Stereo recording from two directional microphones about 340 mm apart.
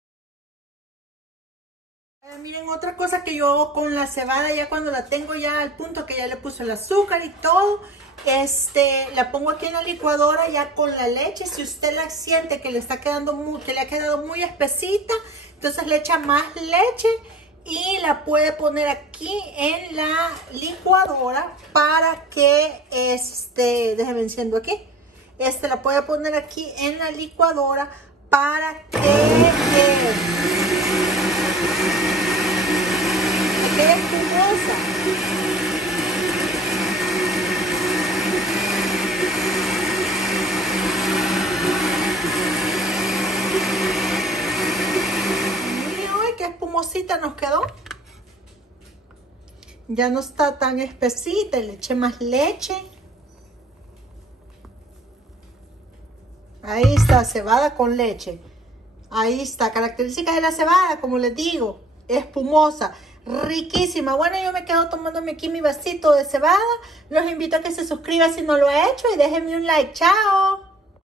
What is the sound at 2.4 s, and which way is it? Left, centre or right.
Speech, centre.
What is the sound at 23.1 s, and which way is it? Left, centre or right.
A woman's voice, right.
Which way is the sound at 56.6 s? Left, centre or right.
Centre.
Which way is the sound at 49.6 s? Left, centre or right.
Centre.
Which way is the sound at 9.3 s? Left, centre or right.
Centre.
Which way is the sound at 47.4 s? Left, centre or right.
Centre.